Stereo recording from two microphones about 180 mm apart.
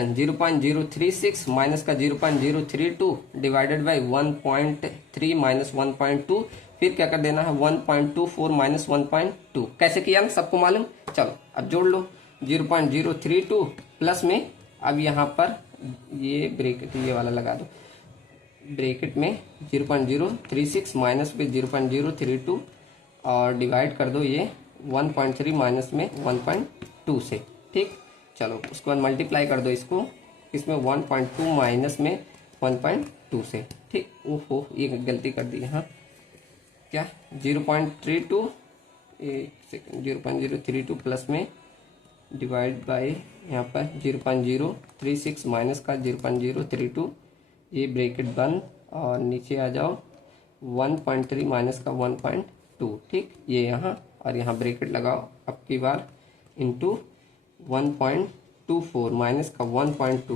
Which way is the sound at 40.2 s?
35° left (ahead or behind).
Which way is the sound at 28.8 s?
40° left (ahead or behind).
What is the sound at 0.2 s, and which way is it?
Speech, 40° left (ahead or behind).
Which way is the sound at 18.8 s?
35° left (ahead or behind).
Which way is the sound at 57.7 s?
40° left (ahead or behind).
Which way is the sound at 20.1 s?
35° left (ahead or behind).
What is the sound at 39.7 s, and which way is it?
Speech, 35° left (ahead or behind).